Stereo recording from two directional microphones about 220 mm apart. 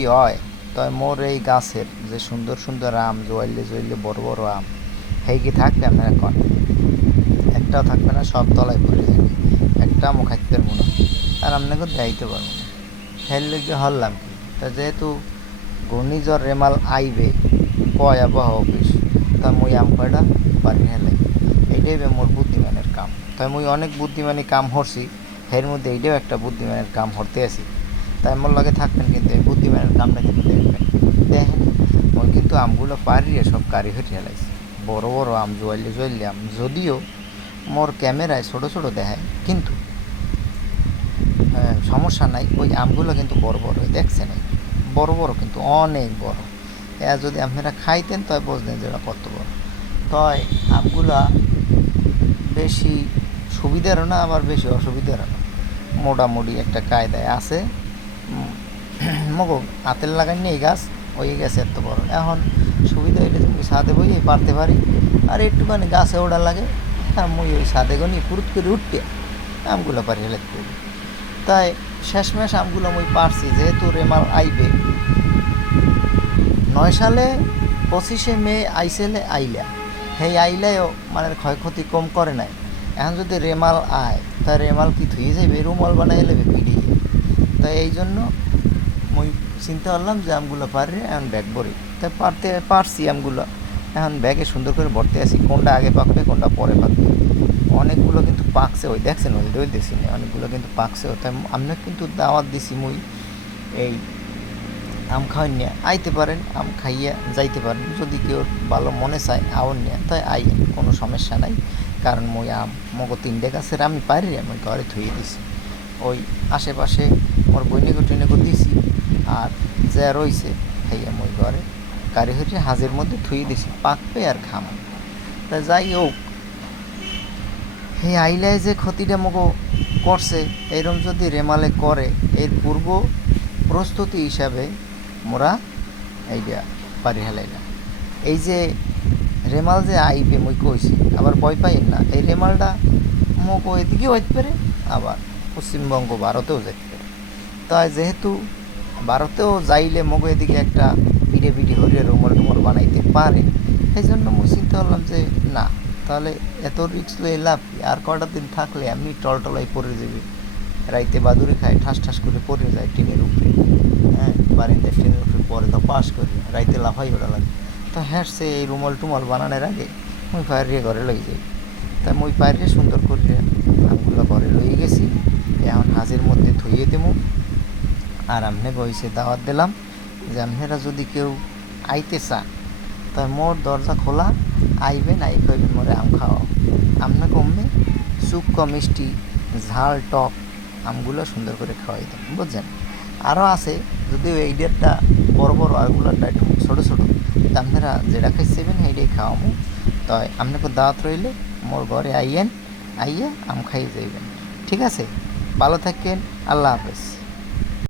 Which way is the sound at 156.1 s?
20° left (ahead or behind).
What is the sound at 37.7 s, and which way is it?
Speech, 20° left (ahead or behind).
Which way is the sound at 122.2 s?
15° left (ahead or behind).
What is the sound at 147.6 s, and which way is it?
Speech, 15° left (ahead or behind).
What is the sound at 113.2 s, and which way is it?
Speech, 15° left (ahead or behind).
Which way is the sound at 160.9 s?
20° left (ahead or behind).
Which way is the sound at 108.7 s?
15° left (ahead or behind).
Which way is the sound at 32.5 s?
15° left (ahead or behind).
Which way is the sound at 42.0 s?
15° left (ahead or behind).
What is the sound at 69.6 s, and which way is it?
Speech, 20° left (ahead or behind).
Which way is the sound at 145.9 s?
20° left (ahead or behind).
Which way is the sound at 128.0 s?
15° left (ahead or behind).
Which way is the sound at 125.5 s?
15° left (ahead or behind).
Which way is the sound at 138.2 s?
15° left (ahead or behind).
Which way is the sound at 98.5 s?
15° left (ahead or behind).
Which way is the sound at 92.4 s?
10° left (ahead or behind).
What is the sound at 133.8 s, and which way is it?
Speech, 20° left (ahead or behind).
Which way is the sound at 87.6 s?
20° left (ahead or behind).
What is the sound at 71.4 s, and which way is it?
Speech, 15° left (ahead or behind).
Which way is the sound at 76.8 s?
15° left (ahead or behind).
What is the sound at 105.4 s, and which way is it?
Speech, 15° left (ahead or behind).